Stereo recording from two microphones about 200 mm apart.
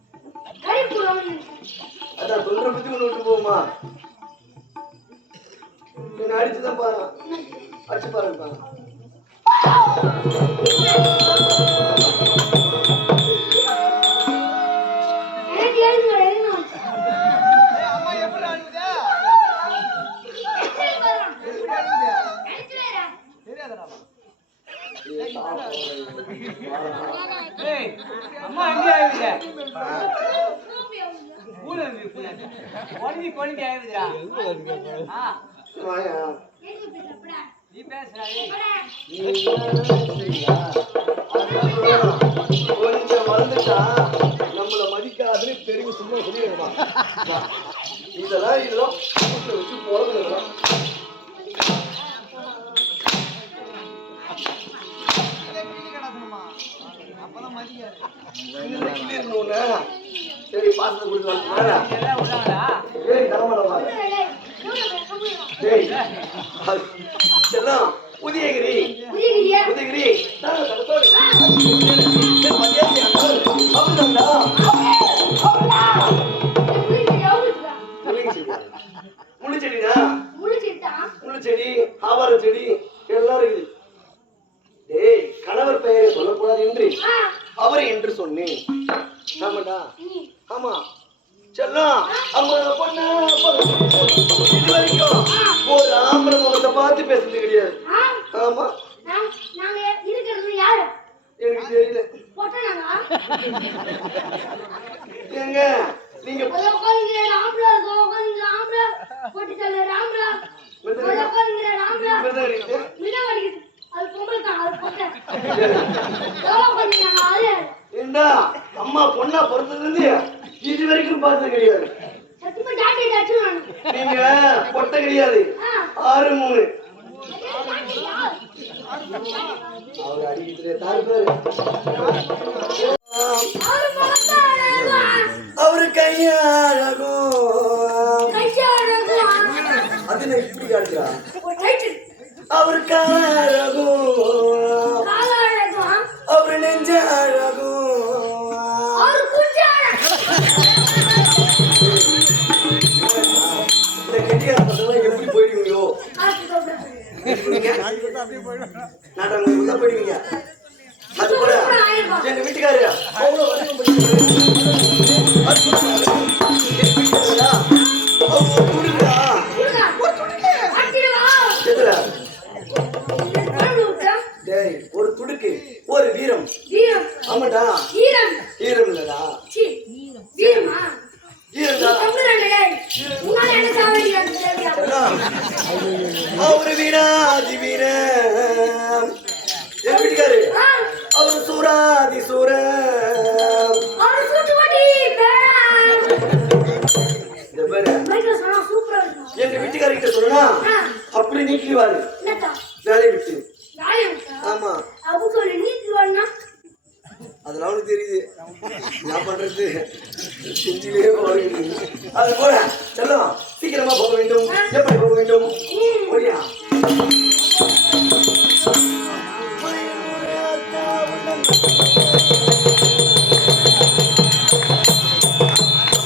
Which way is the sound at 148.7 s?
10° right (ahead or behind).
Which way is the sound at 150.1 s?
30° right (ahead or behind).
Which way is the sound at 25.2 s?
5° left (ahead or behind).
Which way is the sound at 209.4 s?
Centre (ahead or behind).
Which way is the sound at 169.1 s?
30° right (ahead or behind).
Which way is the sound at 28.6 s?
5° right (ahead or behind).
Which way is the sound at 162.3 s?
5° right (ahead or behind).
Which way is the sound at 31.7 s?
5° right (ahead or behind).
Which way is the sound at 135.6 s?
15° right (ahead or behind).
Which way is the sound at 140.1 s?
10° right (ahead or behind).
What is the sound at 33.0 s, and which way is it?
Speech, 5° right (ahead or behind).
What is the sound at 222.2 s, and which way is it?
Bell, centre (ahead or behind).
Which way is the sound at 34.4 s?
30° left (ahead or behind).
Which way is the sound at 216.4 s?
5° right (ahead or behind).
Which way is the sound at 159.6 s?
5° right (ahead or behind).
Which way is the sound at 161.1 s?
5° right (ahead or behind).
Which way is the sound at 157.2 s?
30° right (ahead or behind).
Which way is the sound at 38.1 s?
5° left (ahead or behind).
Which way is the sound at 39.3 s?
Centre (ahead or behind).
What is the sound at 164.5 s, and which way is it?
Wind chime, 10° right (ahead or behind).